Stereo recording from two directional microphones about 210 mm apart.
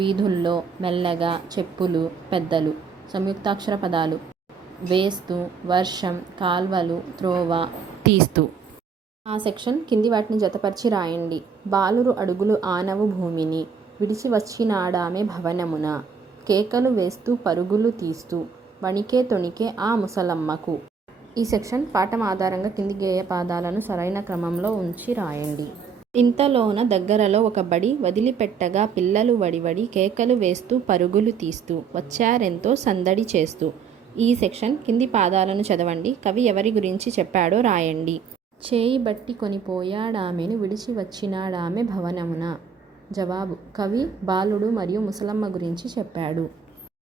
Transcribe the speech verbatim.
వీధుల్లో మెల్లగా చెప్పులు పెద్దలు. సంయుక్తాక్షర పదాలు వేస్తూ, వర్షం, కాల్వలు, త్రోవ, తీస్తూ. ఆ సెక్షన్ కింది వాటిని జతపరిచి రాయండి. బాలురు అడుగులు ఆనవు భూమిని, విడిచి వచ్చినాడామె భవనమున, కేకలు వేస్తూ పరుగులు తీస్తూ, వణికే తొణికే ఆ ముసలమ్మకు. ఈ సెక్షన్ పాఠం ఆధారంగా కింది గేయ పాదాలను సరైన క్రమంలో ఉంచి రాయండి. ఇంతలోన దగ్గరలో ఒక బడి వదిలిపెట్టగా పిల్లలు వడివడి కేకలు వేస్తూ పరుగులు తీస్తూ వచ్చారెంతో సందడి చేస్తూ. ఈ సెక్షన్ కింది పాదాలను చదవండి. కవి ఎవరి గురించి చెప్పాడో రాయండి. చేయి బట్టి కొనిపోయాడామెను, విడిచి వచ్చినాడామె భవనమున. జవాబు: కవి బాలుడు మరియు ముసలమ్మ గురించి చెప్పాడు.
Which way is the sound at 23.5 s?
10° right (ahead or behind).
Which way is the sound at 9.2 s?
25° right (ahead or behind).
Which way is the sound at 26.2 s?
30° right (ahead or behind).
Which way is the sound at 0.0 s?
20° right (ahead or behind).